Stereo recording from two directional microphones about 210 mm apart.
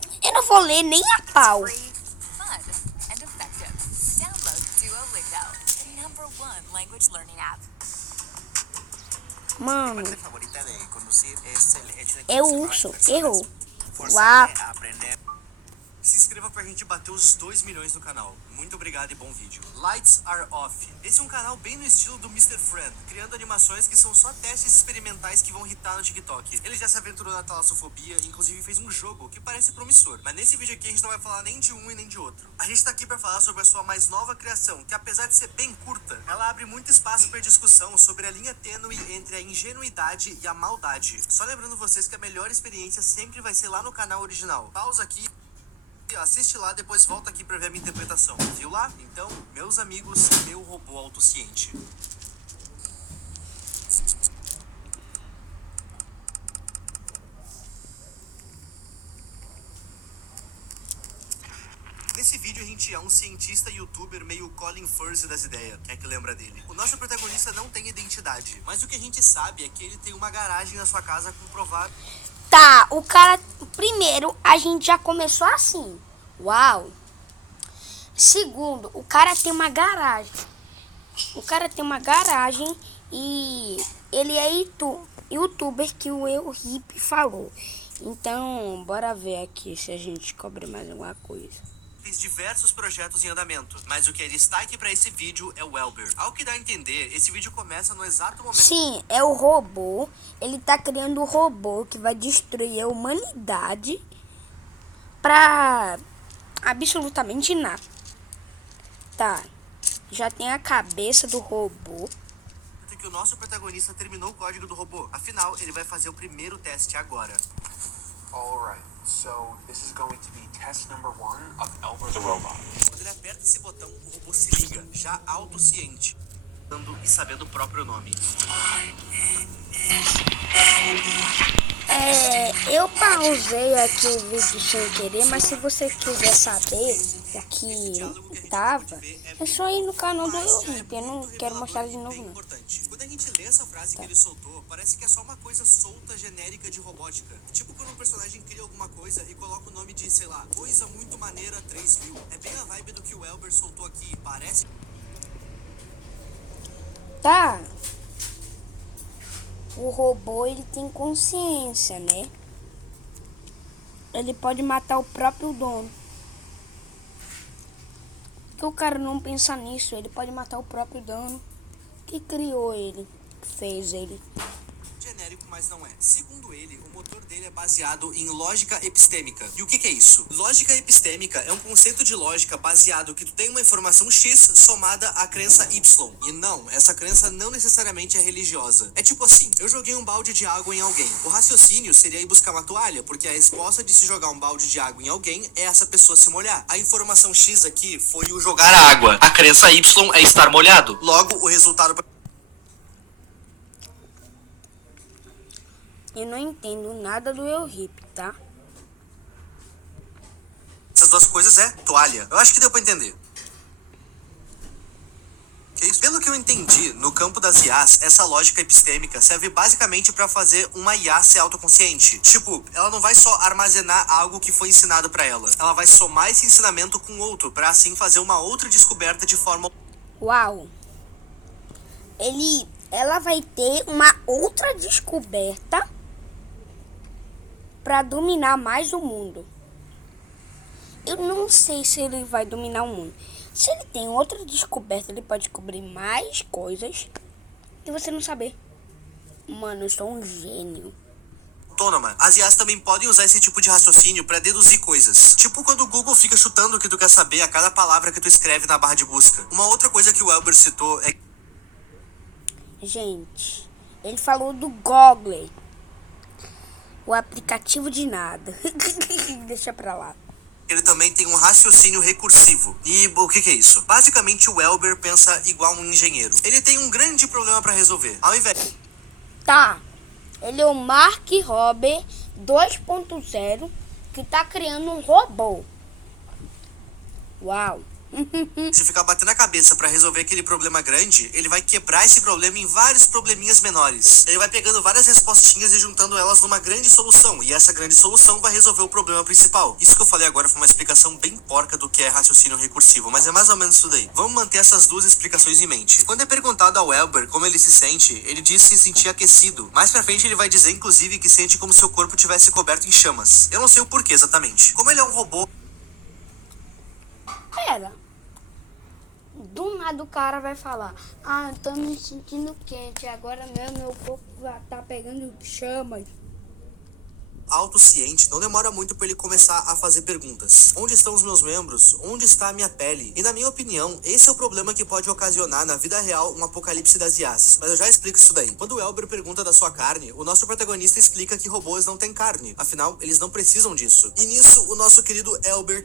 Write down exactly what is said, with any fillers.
Eu não vou ler nem a pau. Mano, é o urso, errou. Uau. Se inscreva pra gente bater os dois milhões no canal. Muito obrigado e bom vídeo. Lights are off. Esse é um canal bem no estilo do mister Friend, criando animações que são só testes experimentais que vão hitar no TikTok. Ele já se aventurou na talassofobia, inclusive fez um jogo que parece promissor. Mas nesse vídeo aqui a gente não vai falar nem de um e nem de outro. A gente tá aqui pra falar sobre a sua mais nova criação, que apesar de ser bem curta, ela abre muito espaço pra discussão sobre a linha tênue entre a ingenuidade e a maldade. Só lembrando vocês que a melhor experiência sempre vai ser lá no canal original. Pausa aqui, assiste lá, depois volta aqui pra ver a minha interpretação. Viu lá? Então, meus amigos, meu robô autociente. Nesse vídeo a gente é um cientista youtuber meio Colin Firth das ideias, quem é que lembra dele? O nosso protagonista não tem identidade, mas o que a gente sabe é que ele tem uma garagem na sua casa com provável... Tá, o cara... Primeiro, a gente já começou assim. Uau. Segundo, o cara tem uma garagem. O cara tem uma garagem e ele é youtuber que o Eu Hip falou. Então, bora ver aqui se a gente cobre mais alguma coisa. Diversos projetos em andamento, mas o que é destaque para esse vídeo é o Elber. Ao que dá a entender, esse vídeo começa no exato momento... Sim, é o robô. Ele tá criando um robô que vai destruir a humanidade pra absolutamente nada. Tá, já tem a cabeça do robô. Que o nosso protagonista terminou o código do robô. Afinal, ele vai fazer o primeiro teste agora. Alright, so this is going to be test number one of Elber the Robot. Quando ele aperta esse botão, o robô se liga, já autociente, e sabendo o próprio nome. É, eu pausei aqui o vídeo sem querer, mas se você quiser saber o que tava, é só ir no canal do Eu Hip, eu não quero mostrar de novo não. Quando a gente lê essa frase que ele soltou, parece que é só uma coisa solta, genérica de robótica. Tipo quando um personagem cria alguma coisa e coloca o nome de, sei lá, coisa muito maneira três mil. É bem a vibe do que o Elber soltou aqui, parece... Tá. O robô, ele tem consciência, né? Ele pode matar o próprio dono. Por que o cara não pensa nisso? Ele pode matar o próprio dono. Que criou ele, que fez ele. Genérico, mas não é. Segundo ele, O motor dele é baseado em lógica epistêmica. E o que que é isso? Lógica epistêmica é um conceito de lógica baseado que tu tem uma informação X somada à crença Y. E não, essa crença não necessariamente é religiosa. É tipo assim, eu joguei um balde de água em alguém. O raciocínio seria ir buscar uma toalha, porque a resposta de se jogar um balde de água em alguém é essa pessoa se molhar. A informação X aqui foi o jogar a água. A crença Y é estar molhado. Logo, o resultado... Eu não entendo nada do Eurípides, tá? Essas duas coisas é toalha. Eu acho que deu pra entender. Pelo que eu entendi, no campo das I As, essa lógica epistêmica serve basicamente para fazer uma I A ser autoconsciente. Tipo, ela não vai só armazenar algo que foi ensinado para ela. Ela vai somar esse ensinamento com outro, para assim fazer uma outra descoberta de forma... Uau! Ele... Ela vai ter uma outra descoberta para dominar mais o mundo. Eu não sei se ele vai dominar o mundo. Se ele tem outra descoberta, ele pode descobrir mais coisas que você não saber. Mano, eu sou um gênio. Autônoma. As I As também podem usar esse tipo de raciocínio para deduzir coisas. Tipo quando o Google fica chutando o que tu quer saber a cada palavra que tu escreve na barra de busca. Uma outra coisa que o Elber citou é... Gente, ele falou do Google. O aplicativo de nada. Deixa pra lá. Ele também tem um raciocínio recursivo. E o que que é isso? Basicamente o Elber pensa igual um engenheiro. Ele tem um grande problema pra resolver. Ao invés... Tá. Ele é o Mark Rober dois ponto zero que tá criando um robô. Uau. Se ficar batendo a cabeça pra resolver aquele problema grande, ele vai quebrar esse problema em vários probleminhas menores. Ele vai pegando várias respostinhas e juntando elas numa grande solução, e essa grande solução vai resolver o problema principal. Isso que eu falei agora foi uma explicação bem porca do que é raciocínio recursivo, mas é mais ou menos isso daí. Vamos manter essas duas explicações em mente. Quando é perguntado ao Elber como ele se sente, ele diz se sentir aquecido. Mais pra frente ele vai dizer inclusive que sente como se seu corpo tivesse coberto em chamas. Eu não sei o porquê exatamente. Como ele é um robô... Pera, do nada o cara vai falar: ah, eu tô me sentindo quente, agora mesmo meu corpo tá pegando chamas. Autociente, não demora muito para ele começar a fazer perguntas. Onde estão os meus membros? Onde está a minha pele? E na minha opinião, esse é o problema que pode ocasionar na vida real um apocalipse das I As. Mas eu já explico isso daí. Quando o Elber pergunta da sua carne, o nosso protagonista explica que robôs não têm carne. Afinal, eles não precisam disso. E nisso, o nosso querido Elber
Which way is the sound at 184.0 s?
35° right (ahead or behind).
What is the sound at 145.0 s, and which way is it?
Speech, 30° right (ahead or behind).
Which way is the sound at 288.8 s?
50° right (ahead or behind).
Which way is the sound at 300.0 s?
45° right (ahead or behind).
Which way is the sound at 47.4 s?
45° right (ahead or behind).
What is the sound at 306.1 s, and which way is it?
Speech, 30° right (ahead or behind).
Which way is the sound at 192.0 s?
35° right (ahead or behind).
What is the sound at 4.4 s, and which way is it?
Music, 45° right (ahead or behind).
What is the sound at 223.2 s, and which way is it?
Speech, 30° right (ahead or behind).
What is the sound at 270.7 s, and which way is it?
Speech, 45° right (ahead or behind).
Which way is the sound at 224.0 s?
45° right (ahead or behind).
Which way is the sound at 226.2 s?
30° right (ahead or behind).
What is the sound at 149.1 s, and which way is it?
Speech, 55° right (ahead or behind).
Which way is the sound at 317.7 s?
5° left (ahead or behind).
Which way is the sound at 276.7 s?
50° right (ahead or behind).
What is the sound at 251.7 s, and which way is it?
A man's voice, 50° right (ahead or behind).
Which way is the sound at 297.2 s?
45° right (ahead or behind).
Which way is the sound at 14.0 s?
35° right (ahead or behind).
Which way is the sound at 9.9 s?
40° right (ahead or behind).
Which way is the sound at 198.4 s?
45° right (ahead or behind).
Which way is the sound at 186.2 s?
55° right (ahead or behind).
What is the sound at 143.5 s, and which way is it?
Speech, 45° right (ahead or behind).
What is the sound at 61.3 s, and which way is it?
Speech, 40° right (ahead or behind).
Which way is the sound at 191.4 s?
55° right (ahead or behind).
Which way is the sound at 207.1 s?
15° left (ahead or behind).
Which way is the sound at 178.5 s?
50° right (ahead or behind).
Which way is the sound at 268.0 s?
15° left (ahead or behind).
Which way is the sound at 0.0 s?
5° left (ahead or behind).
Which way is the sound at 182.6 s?
45° right (ahead or behind).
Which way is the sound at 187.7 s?
35° right (ahead or behind).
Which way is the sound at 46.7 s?
60° right (ahead or behind).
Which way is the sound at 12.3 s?
5° right (ahead or behind).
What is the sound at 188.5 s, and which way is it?
Speech, 55° right (ahead or behind).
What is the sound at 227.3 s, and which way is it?
Music, 45° right (ahead or behind).